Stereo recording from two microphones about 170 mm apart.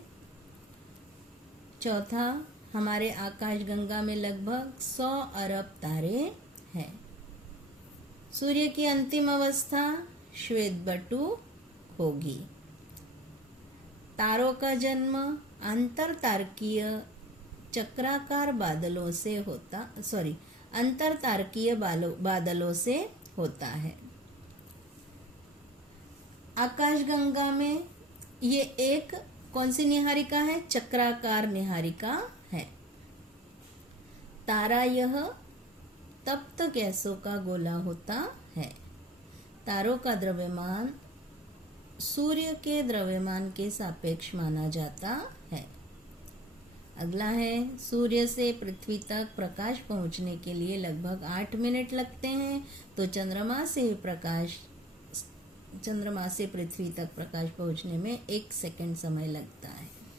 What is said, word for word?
चौथा, हमारे आकाशगंगा में लगभग सौ अरब तारे हैं। सूर्य की अंतिम अवस्था श्वेतबटु होगी। तारों का जन्म अंतरतारकीय चक्राकार बादलों से होता सॉरी अंतरतारकीय बादलों से होता है। आकाशगंगा में ये एक कौन सी निहारिका है? चक्राकार निहारिका है। तारा यह तप्त गैसों का गोला होता है। तारों का द्रव्यमान सूर्य के द्रव्यमान के सापेक्ष माना जाता है। अगला है, सूर्य से पृथ्वी तक प्रकाश पहुंचने के लिए लगभग आठ मिनट लगते हैं, तो चंद्रमा से प्रकाश चंद्रमा से पृथ्वी तक प्रकाश पहुंचने में एक सेकंड समय लगता है।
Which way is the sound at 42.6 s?
50° right (ahead or behind).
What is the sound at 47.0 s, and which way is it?
A woman's voice, 50° right (ahead or behind).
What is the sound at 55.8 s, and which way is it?
A woman's voice, 50° right (ahead or behind).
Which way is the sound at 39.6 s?
50° right (ahead or behind).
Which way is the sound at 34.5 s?
50° right (ahead or behind).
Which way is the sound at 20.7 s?
50° right (ahead or behind).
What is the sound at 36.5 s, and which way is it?
A woman's voice, 50° right (ahead or behind).